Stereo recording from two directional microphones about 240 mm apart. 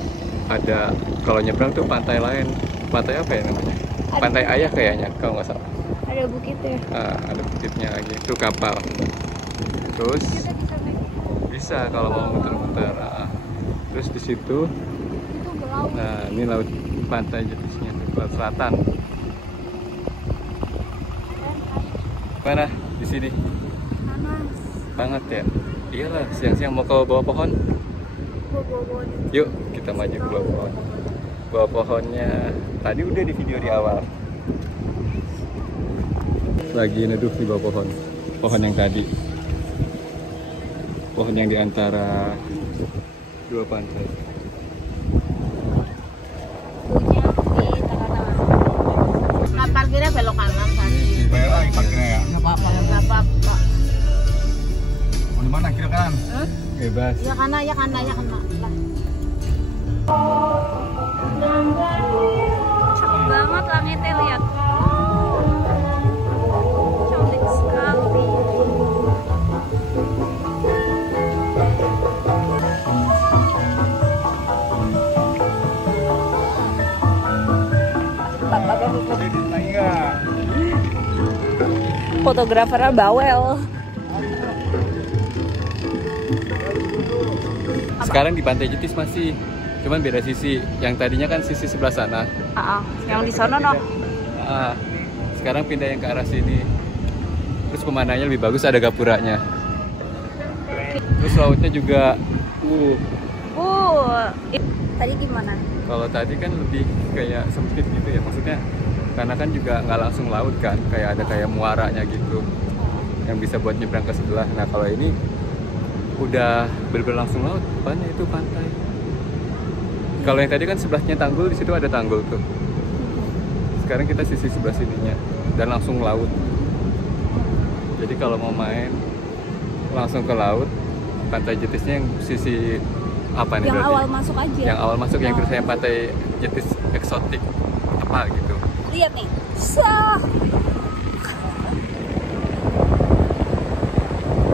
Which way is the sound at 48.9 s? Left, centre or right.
Centre.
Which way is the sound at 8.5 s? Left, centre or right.
Right.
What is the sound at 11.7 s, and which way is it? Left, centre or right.
Speech, centre.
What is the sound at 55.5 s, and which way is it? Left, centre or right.
Speech, centre.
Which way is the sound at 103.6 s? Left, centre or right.
Centre.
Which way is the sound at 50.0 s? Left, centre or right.
Centre.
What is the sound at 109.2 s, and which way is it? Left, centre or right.
Speech, centre.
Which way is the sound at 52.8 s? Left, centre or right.
Centre.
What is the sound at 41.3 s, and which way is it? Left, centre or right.
Speech, right.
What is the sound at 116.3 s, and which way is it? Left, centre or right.
Speech, centre.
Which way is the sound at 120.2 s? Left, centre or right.
Centre.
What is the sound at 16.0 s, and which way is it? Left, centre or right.
Speech, centre.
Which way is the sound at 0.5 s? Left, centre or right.
Centre.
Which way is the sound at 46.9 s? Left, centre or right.
Centre.